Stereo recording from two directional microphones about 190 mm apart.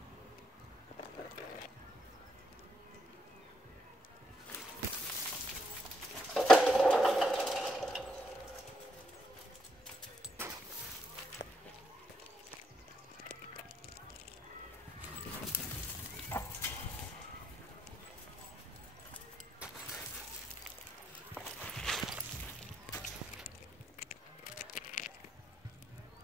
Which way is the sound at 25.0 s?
45° left (ahead or behind).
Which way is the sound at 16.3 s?
15° left (ahead or behind).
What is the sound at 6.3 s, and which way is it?
Sewing machine, centre (ahead or behind).